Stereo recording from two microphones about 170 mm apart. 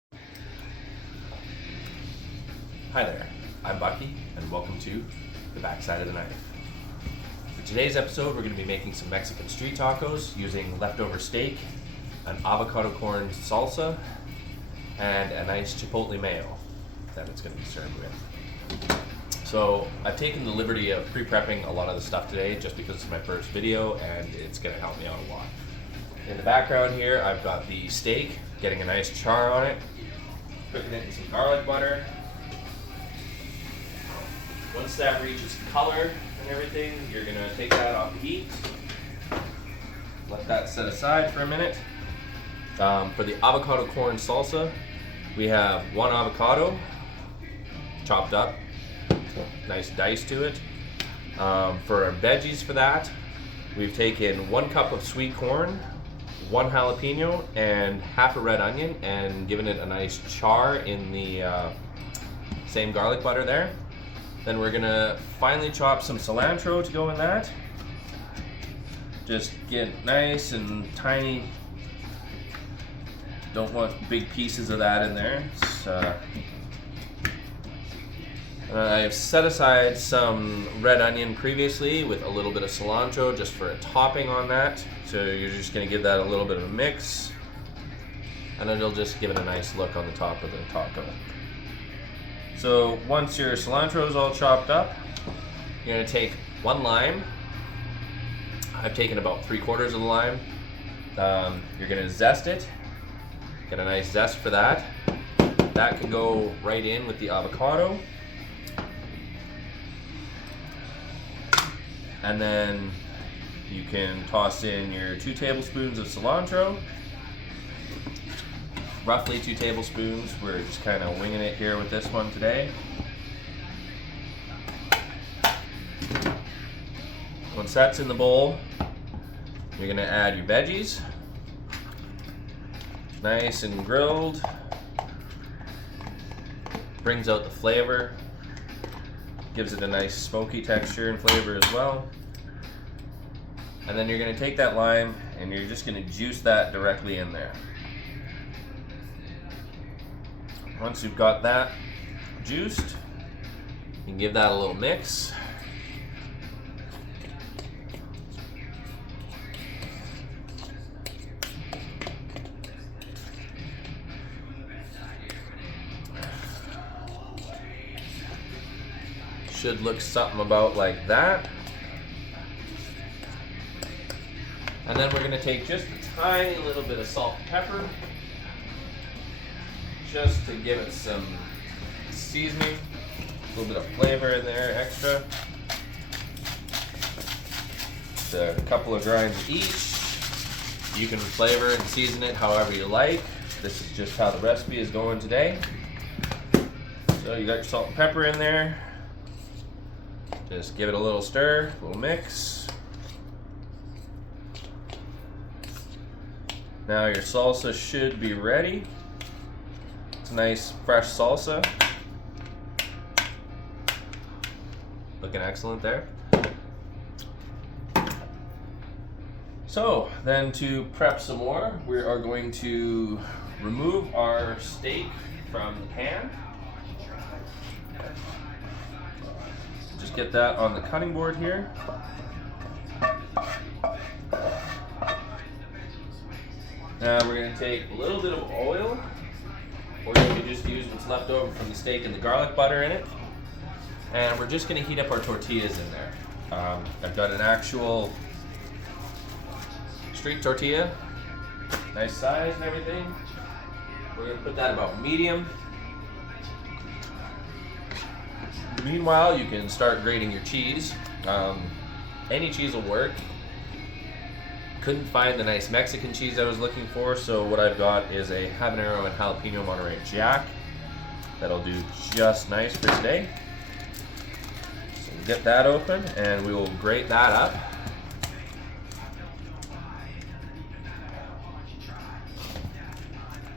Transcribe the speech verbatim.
Hi there, I'm Bucky, and welcome to The Backside of the Knife. For today's episode, we're going to be making some Mexican street tacos using leftover steak, an avocado corn salsa, and a nice chipotle mayo that it's going to be served with. So I've taken the liberty of pre-prepping a lot of the stuff today just because it's my first video and it's going to help me out a lot. In the background here, I've got the steak, getting a nice char on it, cooking it in some garlic butter. Once that reaches color and everything, you're going to take that off the heat, let that set aside for a minute. Um, for the avocado corn salsa, we have one avocado chopped up, nice dice to it. Um, for our veggies for that, we've taken one cup of sweet corn, one jalapeno, and half a red onion, and given it a nice char in the uh, same garlic butter there. Then we're gonna finely chop some cilantro to go in that. Just get nice and tiny. Don't want big pieces of that in there. Uh, I've set aside some red onion previously with a little bit of cilantro just for a topping on that. So you're just gonna give that a little bit of a mix, and it'll just give it a nice look on the top of the taco. So once your cilantro is all chopped up, you're going to take one lime. I've taken about three quarters of the lime. Um, you're going to zest it. Get a nice zest for that. That can go right in with the avocado. And then you can toss in your two tablespoons of cilantro. Roughly two tablespoons. We're just kind of winging it here with this one today. Once that's in the bowl, you're going to add your veggies. Nice and grilled. Brings out the flavor. Gives it a nice smoky texture and flavor as well. And then you're going to take that lime and you're just going to juice that directly in there. Once you've got that juiced, you can give that a little mix. Should look something about like that. And then we're going to take just a tiny little bit of salt and pepper, just to give it some seasoning, a little bit of flavor in there extra. Just a couple of grinds each. You can flavor and season it however you like. This is just how the recipe is going today. So you got your salt and pepper in there. Just give it a little stir, a little mix. Now your salsa should be ready. Nice fresh salsa, looking excellent there. So then, to prep some more, we are going to remove our steak from the pan. Just get that on the cutting board here. Now we're going to take a little bit of oil, or you can just use what's left over from the steak and the garlic butter in it. And we're just going to heat up our tortillas in there. Um, I've got an actual street tortilla, nice size and everything. We're going to put that about medium. Meanwhile, you can start grating your cheese. Um, any cheese will work. Couldn't find the nice Mexican cheese I was looking for, so what I've got is a habanero and jalapeno Monterey Jack. That'll do just nice for today. So we'll get that open and we will grate that up.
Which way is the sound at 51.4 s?
20° left (ahead or behind).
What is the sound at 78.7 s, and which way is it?
Speech, 20° left (ahead or behind).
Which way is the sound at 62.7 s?
25° left (ahead or behind).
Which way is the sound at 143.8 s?
20° left (ahead or behind).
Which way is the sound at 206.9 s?
20° left (ahead or behind).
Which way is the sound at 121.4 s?
20° left (ahead or behind).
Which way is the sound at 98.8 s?
25° left (ahead or behind).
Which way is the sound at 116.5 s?
20° left (ahead or behind).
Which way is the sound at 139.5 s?
20° left (ahead or behind).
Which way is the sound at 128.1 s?
15° left (ahead or behind).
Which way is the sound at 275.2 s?
15° left (ahead or behind).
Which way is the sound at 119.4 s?
25° left (ahead or behind).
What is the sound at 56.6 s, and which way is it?
Speech, 25° left (ahead or behind).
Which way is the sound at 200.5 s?
20° left (ahead or behind).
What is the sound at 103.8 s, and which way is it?
Speech, 25° left (ahead or behind).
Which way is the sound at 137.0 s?
25° left (ahead or behind).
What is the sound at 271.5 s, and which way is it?
Speech, 20° left (ahead or behind).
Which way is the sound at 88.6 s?
25° left (ahead or behind).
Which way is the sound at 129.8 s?
20° left (ahead or behind).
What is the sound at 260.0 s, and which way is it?
Speech, 25° left (ahead or behind).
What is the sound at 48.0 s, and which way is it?
Speech, 25° left (ahead or behind).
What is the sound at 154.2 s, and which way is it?
Speech, 25° left (ahead or behind).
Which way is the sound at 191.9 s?
25° left (ahead or behind).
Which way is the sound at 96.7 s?
25° left (ahead or behind).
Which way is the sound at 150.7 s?
15° left (ahead or behind).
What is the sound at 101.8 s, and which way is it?
Speech, 20° left (ahead or behind).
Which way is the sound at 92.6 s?
15° left (ahead or behind).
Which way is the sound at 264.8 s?
25° left (ahead or behind).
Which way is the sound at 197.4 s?
15° left (ahead or behind).